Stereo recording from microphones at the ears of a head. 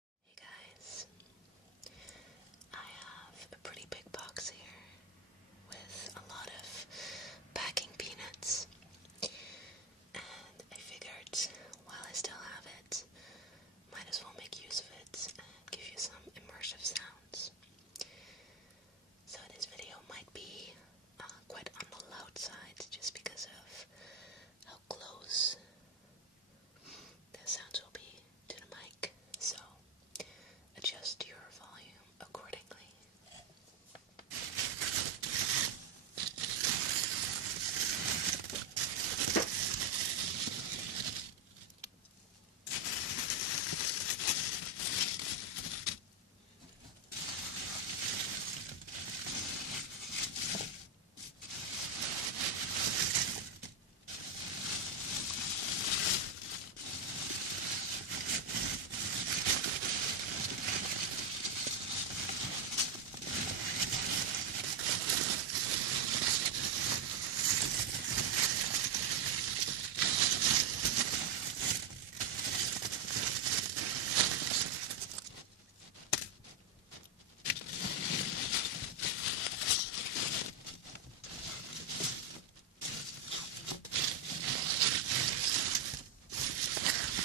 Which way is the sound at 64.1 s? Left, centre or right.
Right.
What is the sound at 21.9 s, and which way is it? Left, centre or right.
Whispering, centre.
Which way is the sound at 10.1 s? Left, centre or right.
Centre.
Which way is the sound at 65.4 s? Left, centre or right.
Right.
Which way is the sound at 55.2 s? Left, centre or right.
Left.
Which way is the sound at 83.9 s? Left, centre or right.
Right.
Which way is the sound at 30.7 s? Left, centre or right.
Centre.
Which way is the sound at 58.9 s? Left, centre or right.
Right.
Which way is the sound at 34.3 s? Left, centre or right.
Right.